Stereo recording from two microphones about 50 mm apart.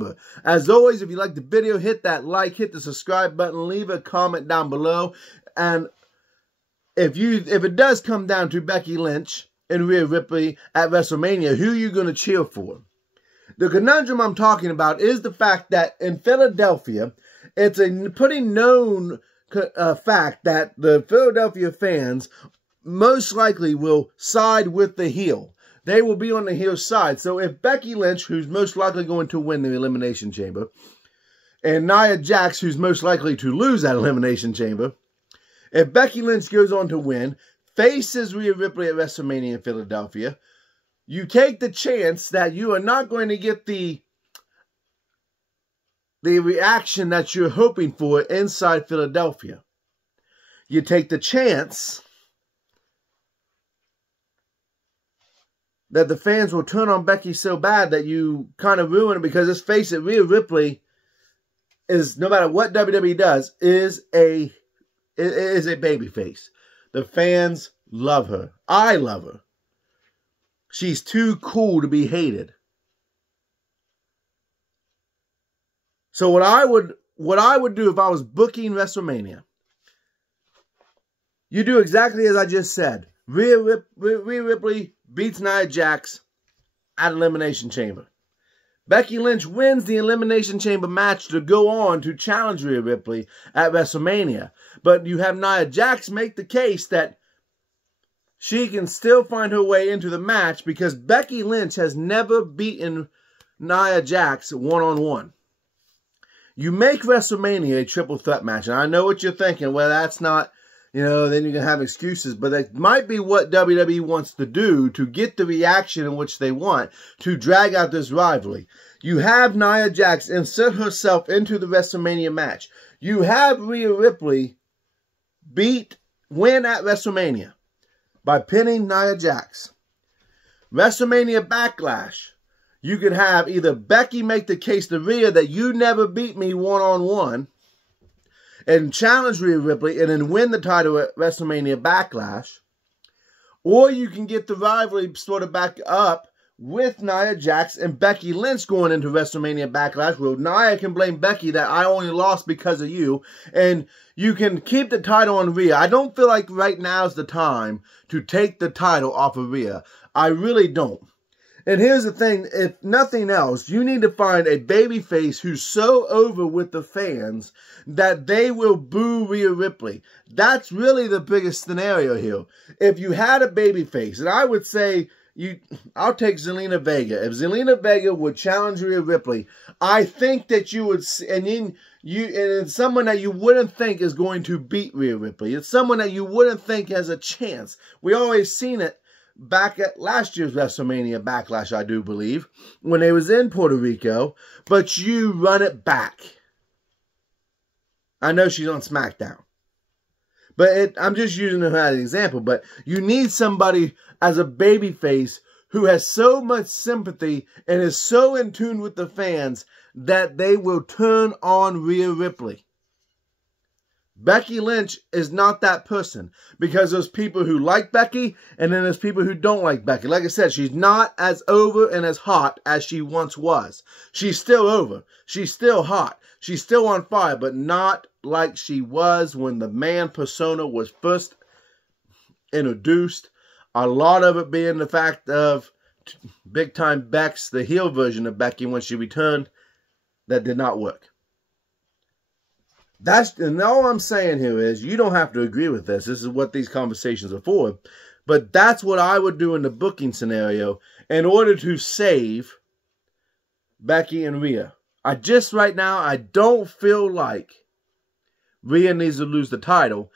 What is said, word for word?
As always, if you like the video, hit that like, hit the subscribe button, leave a comment down below. And if you if it does come down to Becky Lynch and Rhea Ripley at WrestleMania, who are you going to cheer for? The conundrum I'm talking about is the fact that in Philadelphia, it's a pretty known uh, fact that the Philadelphia fans most likely will side with the heel. They will be on the heel side. So if Becky Lynch, who's most likely going to win the Elimination Chamber, and Nia Jax, who's most likely to lose that Elimination Chamber, if Becky Lynch goes on to win, faces Rhea Ripley at WrestleMania in Philadelphia, you take the chance that you are not going to get the, the reaction that you're hoping for inside Philadelphia. You take the chance that the fans will turn on Becky so bad that you kind of ruin it, because let's face it, Rhea Ripley is, no matter what W W E does, is a is a babyface. The fans love her. I love her. She's too cool to be hated. So what I would what I would do if I was booking WrestleMania, you do exactly as I just said. Rhea, Rip, Rhea Ripley beats Nia Jax at Elimination Chamber. Becky Lynch wins the Elimination Chamber match to go on to challenge Rhea Ripley at WrestleMania. But you have Nia Jax make the case that she can still find her way into the match because Becky Lynch has never beaten Nia Jax one-on-one. You make WrestleMania a triple threat match. And I know what you're thinking. Well, that's not... You know, then you can have excuses. But that might be what W W E wants to do to get the reaction in which they want to drag out this rivalry. You have Nia Jax insert herself into the WrestleMania match. You have Rhea Ripley beat, win at WrestleMania by pinning Nia Jax. WrestleMania Backlash. You could have either Becky make the case to Rhea that you never beat me one-on-one, and challenge Rhea Ripley and then win the title at WrestleMania Backlash. Or you can get the rivalry sort of back up with Nia Jax and Becky Lynch going into WrestleMania Backlash, where Nia can blame Becky that I only lost because of you. And you can keep the title on Rhea. I don't feel like right now is the time to take the title off of Rhea. I really don't. And here's the thing, if nothing else, you need to find a babyface who's so over with the fans that they will boo Rhea Ripley. That's really the biggest scenario here. If you had a babyface, and I would say, you, I'll take Zelina Vega. If Zelina Vega would challenge Rhea Ripley, I think that you would, and then you, and it's someone that you wouldn't think is going to beat Rhea Ripley. It's someone that you wouldn't think has a chance. We always seen it back at last year's WrestleMania Backlash, I do believe, when they was in Puerto Rico, but you run it back. I know she's on SmackDown, but it, I'm just using her as an example, but you need somebody as a babyface who has so much sympathy and is so in tune with the fans that they will turn on Rhea Ripley. Becky Lynch is not that person, because there's people who like Becky and then there's people who don't like Becky. Like I said, she's not as over and as hot as she once was. She's still over. She's still hot. She's still on fire, but not like she was when the man persona was first introduced. A lot of it being the fact of Big Time Bex, the heel version of Becky when she returned, that did not work. That's, and all I'm saying here is, you don't have to agree with this. This is what these conversations are for. But that's what I would do in the booking scenario in order to save Becky and Rhea. I just, right now, I don't feel like Rhea needs to lose the title.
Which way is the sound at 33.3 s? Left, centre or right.
Centre.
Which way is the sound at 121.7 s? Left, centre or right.
Right.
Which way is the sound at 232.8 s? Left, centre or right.
Centre.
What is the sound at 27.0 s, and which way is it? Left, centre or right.
Speech, right.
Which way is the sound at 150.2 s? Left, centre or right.
Right.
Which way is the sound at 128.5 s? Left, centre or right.
Right.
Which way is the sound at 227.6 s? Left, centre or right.
Centre.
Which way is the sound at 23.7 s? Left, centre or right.
Centre.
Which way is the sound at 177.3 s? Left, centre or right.
Centre.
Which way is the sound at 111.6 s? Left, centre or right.
Left.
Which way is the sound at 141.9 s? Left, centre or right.
Right.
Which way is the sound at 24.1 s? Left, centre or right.
Centre.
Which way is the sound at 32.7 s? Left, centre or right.
Left.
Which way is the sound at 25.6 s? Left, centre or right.
Left.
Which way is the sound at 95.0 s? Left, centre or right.
Centre.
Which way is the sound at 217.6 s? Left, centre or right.
Centre.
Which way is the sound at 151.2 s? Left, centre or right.
Left.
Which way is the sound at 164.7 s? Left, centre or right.
Centre.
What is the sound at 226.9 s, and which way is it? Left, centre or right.
Speech, centre.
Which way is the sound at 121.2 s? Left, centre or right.
Right.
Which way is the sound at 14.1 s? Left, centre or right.
Centre.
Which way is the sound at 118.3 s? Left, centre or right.
Centre.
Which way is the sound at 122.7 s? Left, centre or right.
Left.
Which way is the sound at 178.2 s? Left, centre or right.
Left.